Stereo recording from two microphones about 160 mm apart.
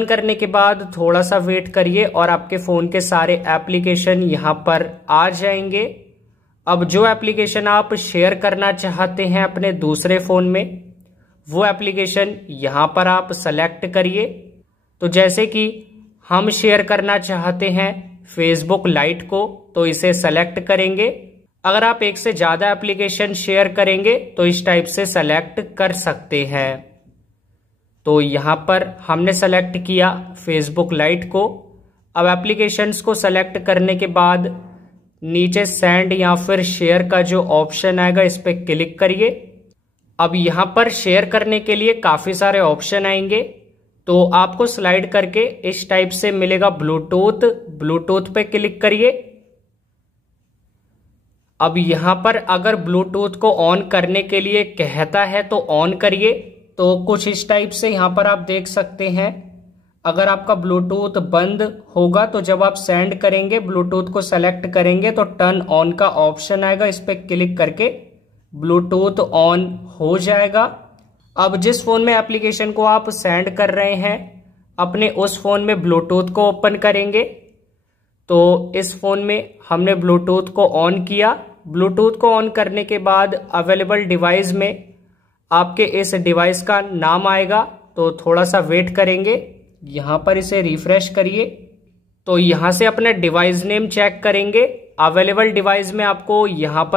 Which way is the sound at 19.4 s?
10° left (ahead or behind).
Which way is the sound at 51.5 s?
10° left (ahead or behind).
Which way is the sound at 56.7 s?
25° left (ahead or behind).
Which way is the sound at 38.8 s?
10° left (ahead or behind).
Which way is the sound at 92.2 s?
10° left (ahead or behind).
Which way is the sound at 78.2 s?
10° left (ahead or behind).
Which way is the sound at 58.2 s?
30° left (ahead or behind).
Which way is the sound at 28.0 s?
10° left (ahead or behind).